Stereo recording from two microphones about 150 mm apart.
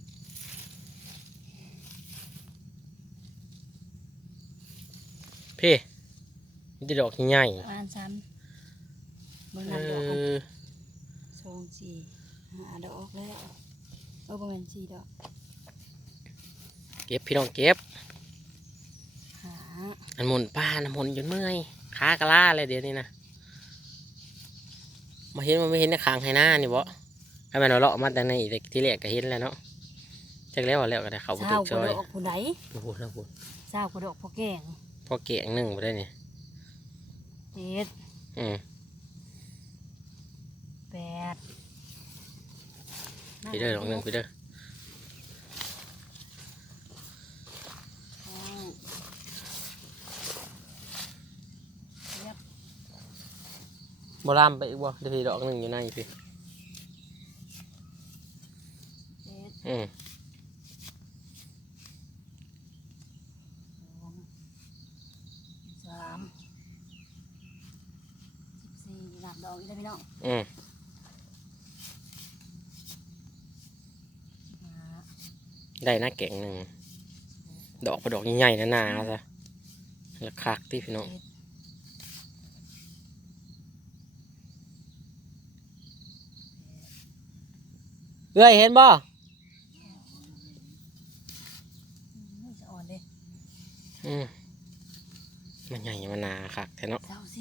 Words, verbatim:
พี่นี่จะดอกใหญ่ประมาณซ้ำบนนั้นดอกสองสี่หาดอกแล้วเออประมาณสี่ดอกเก็บพี่น้องเก็บหาอันหมุนป้าอันหมุนจนเมื่อยขากระล่าเลยเดี๋ยวนี้นะมาเห็นมันไม่เห็นในคางให้หน้านี่บ่ให้มันเลาะมาแต่ในที่แรกก็เห็นแล้วเนาะจากแล้วแล้วก็ได้เขาบุตรจอยโอ้โหไหนโอ้โหแล้วคุณเศร้ากระดกพอแกงพอแกงหนึ่งไปได้เนี่ยเจ็ดอืมแปดพี่เด้อลองหนึ่งพี่เด้อโบราณไปอีกบ่เดี๋ยวพี่ดอกหนึ่งอยู่ในพี่อืมสามสิบสี่หนักดอกอีกแล้วพี่น้องอืมได้นะเก่งหนึ่งดอกพอดอกใหญ่ๆหนาๆซะแล้วคักที่พี่น้องเอ้ยเห็นบ่อืมมันใหญ่มันหนาคักแท้เนาะ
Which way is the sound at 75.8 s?
5° left (ahead or behind).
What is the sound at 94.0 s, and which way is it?
Speech, 5° left (ahead or behind).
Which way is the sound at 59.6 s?
5° left (ahead or behind).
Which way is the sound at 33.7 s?
20° right (ahead or behind).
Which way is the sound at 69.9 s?
10° left (ahead or behind).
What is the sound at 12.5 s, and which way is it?
Speech, 45° right (ahead or behind).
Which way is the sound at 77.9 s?
10° left (ahead or behind).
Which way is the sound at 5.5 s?
5° left (ahead or behind).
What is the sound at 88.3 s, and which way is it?
Speech, 25° right (ahead or behind).